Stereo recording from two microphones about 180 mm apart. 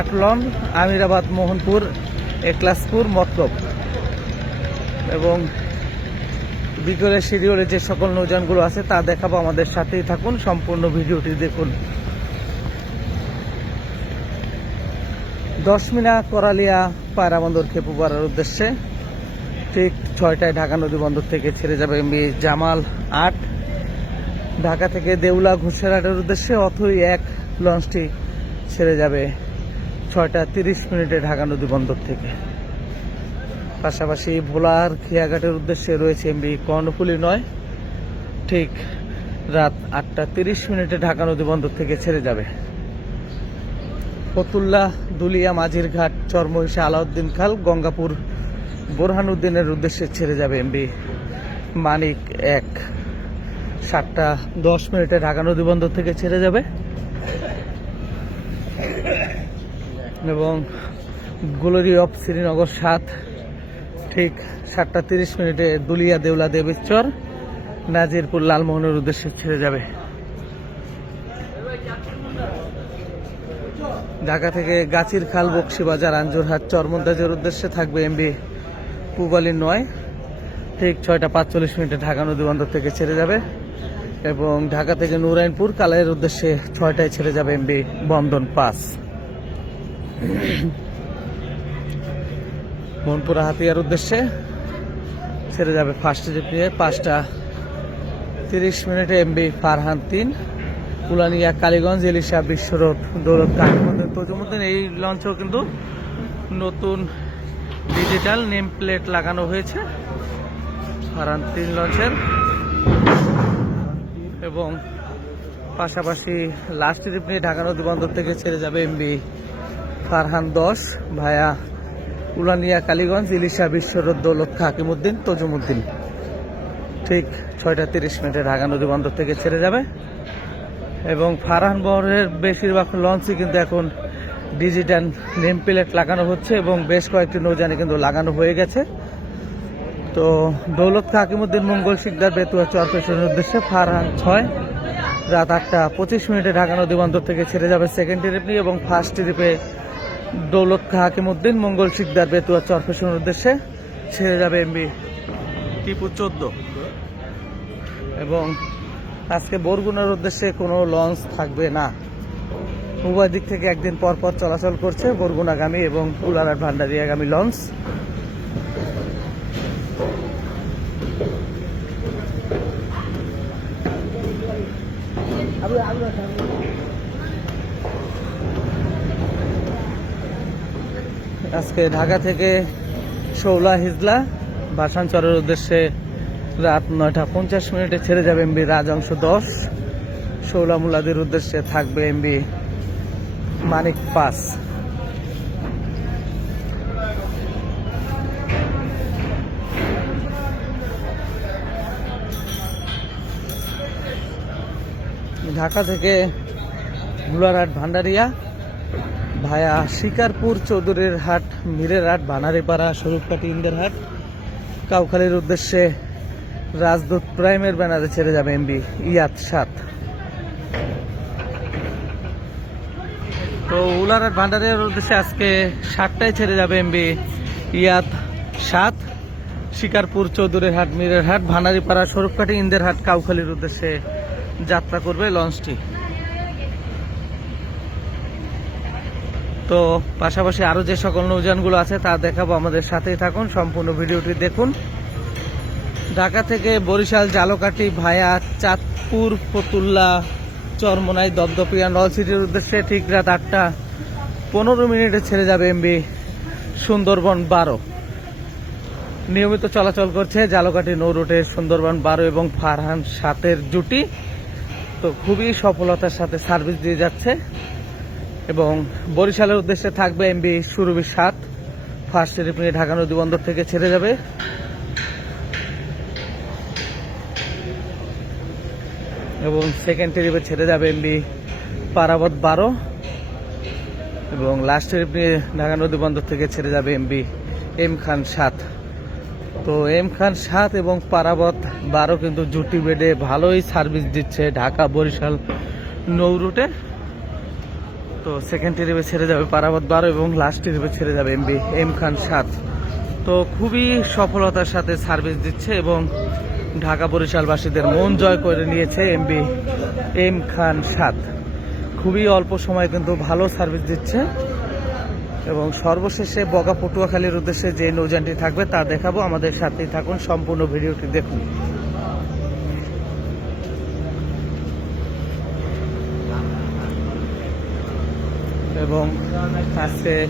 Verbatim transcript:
কাটলন, আমিরাবাদ, মোহনপুর, একলাসপুর, মতলব এবং বিকেলের শিডিউলে যে সকল নৌযানগুলো আছে তা দেখাবো। আমাদের সাথেই থাকুন, সম্পূর্ণ ভিডিওটি দেখুন। দশমিনা করালিয়া পায়রা বন্দর খেপু পাড়ার উদ্দেশ্যে ঠিক ছয়টায় ঢাকা নদী বন্দর থেকে ছেড়ে যাবে এমভি জামাল আট। ঢাকা থেকে দেউলা ঘুষেরহাটের উদ্দেশ্যে অথই এক লঞ্চটি ছেড়ে যাবে ছয়টা তিরিশ মিনিটে ঢাকা নদী বন্দর থেকে। পাশাপাশি ভোলার খিয়াঘাটের উদ্দেশ্যে রয়েছে এমভি কর্ণফুলী নয়, ঠিক রাত আটটা তিরিশ মিনিটে ঢাকা নদী বন্দর থেকে ছেড়ে যাবে। ফতুল্লা, দুলিয়া, মাঝিরঘাট, চরমহিষা, আলাউদ্দিন খাল, গঙ্গাপুর, বোরহানুদ্দিনের উদ্দেশ্যে ছেড়ে যাবে এমভি মানিক এক। সাতটা দশ মিনিটে ঢাকা নদী বন্দর থেকে ছেড়ে যাবে এবং গ্লোরি অফ শ্রীনগর সাত ঠিক সাতটা তিরিশ মিনিটে দুলিয়া, দেউলা, দেবেশ্বর, নাজিরপুর, লালমোহনের উদ্দেশ্যে ছেড়ে যাবে। ঢাকা থেকে গাছির খাল, বক্সিবাজার, আঞ্জুরহাট, চরমন্দাজের উদ্দেশ্যে থাকবে এমভি পুবালি নয়, ঠিক ছয়টা পাঁচচল্লিশ মিনিটে ঢাকা নদী বন্দর থেকে ছেড়ে যাবে এবং ঢাকা থেকে নুরাইনপুর, কালাইয়ের উদ্দেশ্যে ছয়টায় ছেড়ে যাবে এমভি বন্ধন পাঁচ। মনপুরা হাতিয়ার উদ্দেশ্যে ছেড়ে যাবে ফার্স্ট জিপিএ পাঁচটা তিরিশ মিনিটে এমভি ফারহান তিন। উলানিয়া, কালীগঞ্জ, এলিশা, বিশ্বরোড, দৌলত, কাঠমন্দির, তজুমুদ্দিন। এই লঞ্চও কিন্তু নতুন ডিজিটাল নেম প্লেট লাগানো হয়েছে ফারহান তিন লঞ্চের এবং পাশাপাশি লাস্ট ট্রিপ নিয়ে ঢাকা নদী বন্দর থেকে ছেড়ে যাবে এমভি ফারহান দশ ভায়া উলানিয়া, কালীগঞ্জ, ইলিশা, বিশ্বরোড, দৌলত, হাকিমুদ্দিন, তজুমুদ্দিন। ঠিক ছয়টা তিরিশ মিনিটে ঢাকা নদী বন্দর থেকে ছেড়ে যাবে এবং ফারহান বহরের বেশিরভাগ লঞ্চই কিন্তু এখন ডিজিটাল নেম প্লেট লাগানো হচ্ছে এবং বেশ কয়েকটি নৌযানে কিন্তু লাগানো হয়ে গেছে। তো দৌলত, হাকিমুদ্দিন, মঙ্গল, শিকদার, বেতুয়া, চরপেশনের উদ্দেশ্যে ফারহান ছয় রাত আটটা পঁচিশ মিনিটে ঢাকা নদী বন্দর থেকে ছেড়ে যাবে সেকেন্ড ট্রিপ নিয়ে এবং ফার্স্ট ট্রিপে দৌলত, হাকিমুদ্দিন, মঙ্গল, শিকদার, বেতুয়া, চরপেশনের উদ্দেশ্যে ছেড়ে যাবে এমভি টিপু চোদ্দ এবং আজকে বরগুনার উদ্দেশ্যে কোনো লঞ্চ থাকবে না। উভয় দিক থেকে একদিন পর পর চলাচল করছে বরগুনাগামী এবং কুলারহাট ভান্ডারিয়াগামী লঞ্চ। আজকে ঢাকা থেকে শৌলা হিজলা ভাসানচরের উদ্দেশ্যে রাত নয়টা পঞ্চাশ মিনিটে ছেড়ে যাবে এমবি রাজংশ দশ। শৌলা মুলাদির উদ্দেশ্যে থাকবে এমবি মানিক পাস। ঢাকা থেকে ভুলারহাট ভান্ডারিয়া ভায়া শিকারপুর চৌধুরীর হাট মীরের হাট বানারীপাড়া স্বরূপকাঠি ইন্দের হাট কাউখালীর উদ্দেশ্যে রাজদূত প্রাইমের ব্যানারে ছেড়ে যাবে এমবি ইয়াত সাত। তো উলারহাট ভান্ডারিয়ার উদ্দেশ্যে আজকে সাতটায় ছেড়ে যাবে এমবি ইয়াত সাত। শিকারপুর চৌধুরীর হাট মীরের হাট ভান্ডারীপাড়া স্বরূপকাঠি ইন্দের হাট কাউখালীর উদ্দেশ্যে যাত্রা করবে লঞ্চটি। তো পাশাপাশি আরো যে সকল নৌযানগুলো আছে তা দেখাবো, আমাদের সাথেই থাকুন, সম্পূর্ণ ভিডিওটি দেখুন। ঢাকা থেকে বরিশাল জালকাঠি ভায়া চাঁদপুর ফতুল্লা চরমোনাই দপদপিয়া নলছিটির উদ্দেশ্যে ঠিক রাত আটটা পনেরো মিনিটে ছেড়ে যাবে এমবি সুন্দরবন বারো। নিয়মিত চলাচল করছে জালকাঠি নৌ রুটে সুন্দরবন বারো এবং ফারহান সাতের জুটি। তো খুবই সফলতার সাথে সার্ভিস দিয়ে যাচ্ছে এবং বরিশালের উদ্দেশ্যে থাকবে এমবি সুরভি সাত। ফার্স্ট ট্রিপে ঢাকা নদী বন্দর থেকে ছেড়ে যাবে। এবং সেকেন্ড ট্রিপে ছেড়ে যাবে এমবি পারাবত বারো এবং লাস্ট ট্রিপ নিয়ে ঢাকা নদী বন্দর থেকে ছেড়ে যাবে এমবি এম খান সাত। তো এম খান সাত এবং পারাবত বারো কিন্তু জুটি বেডে ভালোই সার্ভিস দিচ্ছে ঢাকা বরিশাল নৌ রুটে। তো সেকেন্ড ট্রিপে ছেড়ে যাবে পারাবত বারো এবং লাস্ট ট্রিপে ছেড়ে যাবে এমবি এম খান সাত। তো খুবই সফলতার সাথে সার্ভিস দিচ্ছে এবং ঢাকা বরিশালবাসীদের মন জয় করে নিয়েছে এমবি এম খান সাত। খুবই অল্প সময় কিন্তু ভালো সার্ভিস দিচ্ছে এবং সর্বশেষে বগা পটুয়াখালীর উদ্দেশ্যে যে নৌযানটি থাকবে তা দেখাবো, আমাদের সাথেই থাকুন, সম্পূর্ণ ভিডিওটি দেখুন। এবং আজকে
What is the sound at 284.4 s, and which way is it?
Speech, 15° left (ahead or behind).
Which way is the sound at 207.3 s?
15° left (ahead or behind).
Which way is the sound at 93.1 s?
25° left (ahead or behind).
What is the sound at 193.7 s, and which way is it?
A man's voice, 15° left (ahead or behind).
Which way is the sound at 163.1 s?
15° left (ahead or behind).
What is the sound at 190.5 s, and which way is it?
A man's voice, 15° left (ahead or behind).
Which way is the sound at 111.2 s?
5° left (ahead or behind).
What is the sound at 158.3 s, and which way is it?
A child's voice, centre (ahead or behind).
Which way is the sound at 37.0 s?
20° left (ahead or behind).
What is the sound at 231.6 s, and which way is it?
Speech, 10° left (ahead or behind).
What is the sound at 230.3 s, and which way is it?
Speech, 10° right (ahead or behind).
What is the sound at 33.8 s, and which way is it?
Speech, 15° left (ahead or behind).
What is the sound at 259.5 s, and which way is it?
Speech, 10° left (ahead or behind).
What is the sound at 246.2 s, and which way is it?
Speech, 25° left (ahead or behind).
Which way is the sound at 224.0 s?
15° left (ahead or behind).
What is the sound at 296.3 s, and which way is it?
A man's voice, 5° left (ahead or behind).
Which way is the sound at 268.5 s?
5° left (ahead or behind).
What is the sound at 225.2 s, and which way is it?
Speech, centre (ahead or behind).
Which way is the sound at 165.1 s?
15° left (ahead or behind).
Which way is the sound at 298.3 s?
10° left (ahead or behind).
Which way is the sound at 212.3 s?
20° left (ahead or behind).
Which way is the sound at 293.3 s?
Centre (ahead or behind).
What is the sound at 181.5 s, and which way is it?
Speech, 20° left (ahead or behind).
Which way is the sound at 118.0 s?
20° left (ahead or behind).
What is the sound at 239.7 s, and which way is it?
Speech, 5° left (ahead or behind).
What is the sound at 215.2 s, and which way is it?
A man's voice, 20° left (ahead or behind).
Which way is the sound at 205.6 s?
20° left (ahead or behind).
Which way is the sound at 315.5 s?
10° left (ahead or behind).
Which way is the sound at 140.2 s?
15° left (ahead or behind).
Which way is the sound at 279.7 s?
10° left (ahead or behind).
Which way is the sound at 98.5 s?
20° left (ahead or behind).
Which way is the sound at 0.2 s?
15° left (ahead or behind).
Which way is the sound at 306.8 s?
Centre (ahead or behind).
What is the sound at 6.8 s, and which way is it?
Speech, 20° left (ahead or behind).